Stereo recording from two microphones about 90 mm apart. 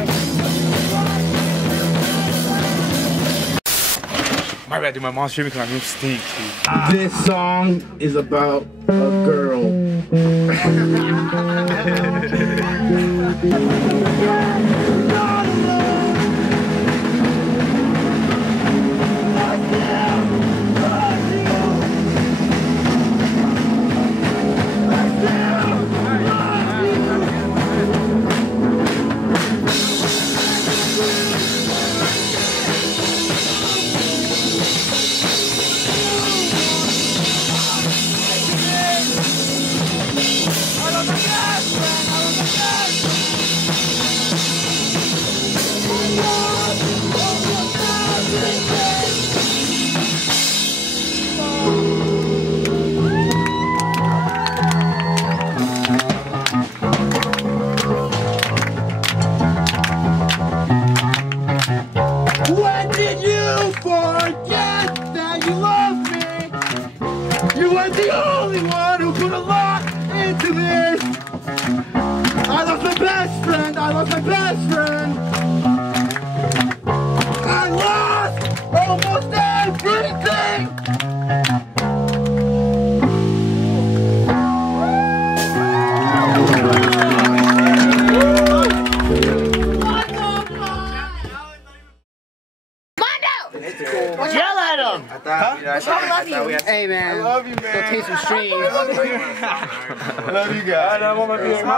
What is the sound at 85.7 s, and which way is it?
Music, 5° right (ahead or behind).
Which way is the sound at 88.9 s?
70° left (ahead or behind).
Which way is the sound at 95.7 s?
30° left (ahead or behind).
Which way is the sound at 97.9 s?
65° left (ahead or behind).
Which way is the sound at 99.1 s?
15° right (ahead or behind).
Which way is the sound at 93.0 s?
50° left (ahead or behind).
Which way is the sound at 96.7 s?
45° left (ahead or behind).